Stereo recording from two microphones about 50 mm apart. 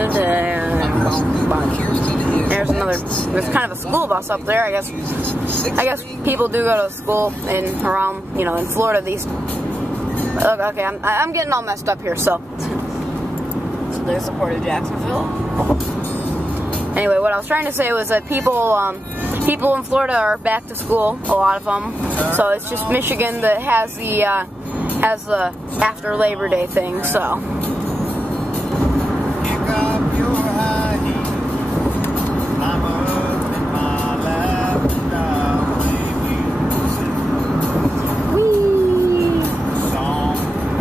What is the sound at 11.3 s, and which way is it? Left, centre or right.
Speech, right.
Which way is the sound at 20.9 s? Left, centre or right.
Right.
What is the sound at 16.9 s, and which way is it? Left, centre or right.
Speech, right.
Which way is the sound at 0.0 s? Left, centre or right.
Right.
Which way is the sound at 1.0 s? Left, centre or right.
Centre.